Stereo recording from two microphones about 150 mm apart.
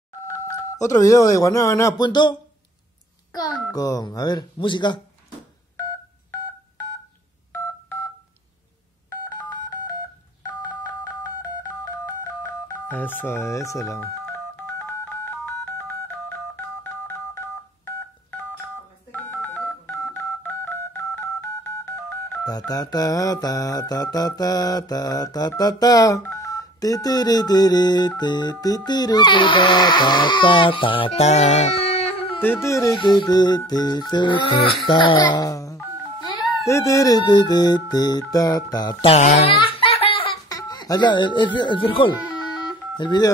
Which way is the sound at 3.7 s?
25° left (ahead or behind).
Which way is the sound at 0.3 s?
20° left (ahead or behind).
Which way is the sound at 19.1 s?
10° left (ahead or behind).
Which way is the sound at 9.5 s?
25° left (ahead or behind).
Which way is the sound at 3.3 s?
25° left (ahead or behind).